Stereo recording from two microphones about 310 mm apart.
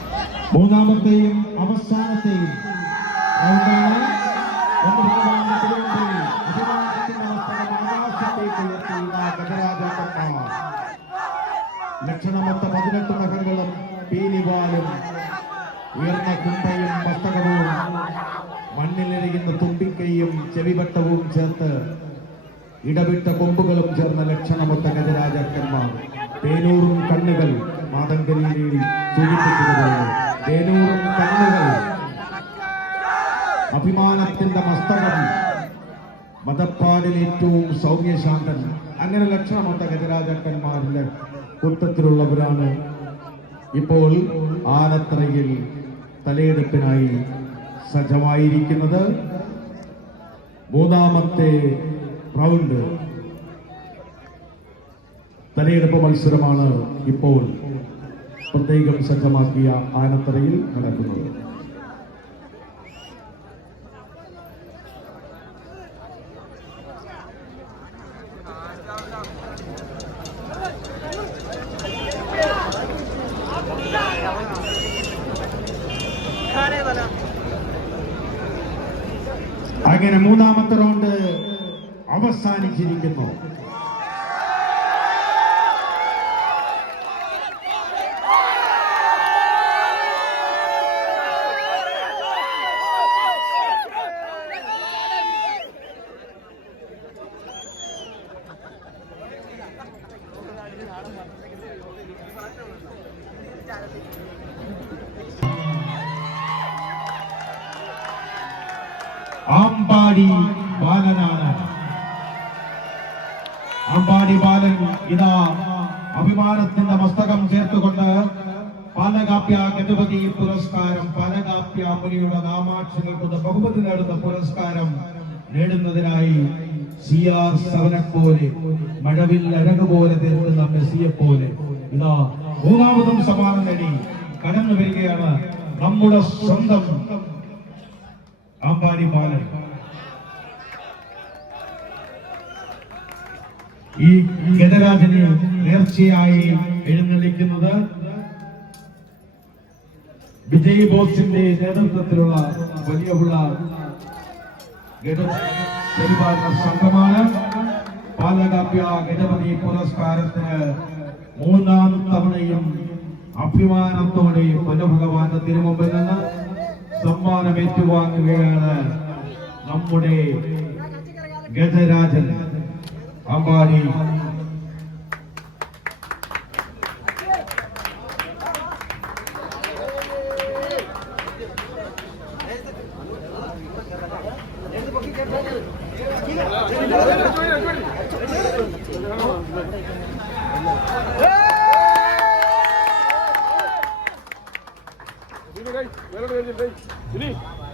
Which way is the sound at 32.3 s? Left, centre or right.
Centre.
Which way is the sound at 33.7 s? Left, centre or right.
Left.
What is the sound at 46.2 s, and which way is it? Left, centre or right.
A man's voice, left.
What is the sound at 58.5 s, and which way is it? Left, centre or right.
A man's voice, left.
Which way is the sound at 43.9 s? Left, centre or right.
Left.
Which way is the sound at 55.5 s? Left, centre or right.
Left.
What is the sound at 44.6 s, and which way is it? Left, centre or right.
Mantra, left.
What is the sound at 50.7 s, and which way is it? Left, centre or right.
A man's voice, left.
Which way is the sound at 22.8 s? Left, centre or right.
Left.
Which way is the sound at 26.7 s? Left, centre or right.
Left.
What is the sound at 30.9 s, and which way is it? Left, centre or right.
Speech, centre.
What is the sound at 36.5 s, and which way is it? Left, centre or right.
A man's voice, left.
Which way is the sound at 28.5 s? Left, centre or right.
Centre.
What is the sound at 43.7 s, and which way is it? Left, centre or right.
A man's voice, left.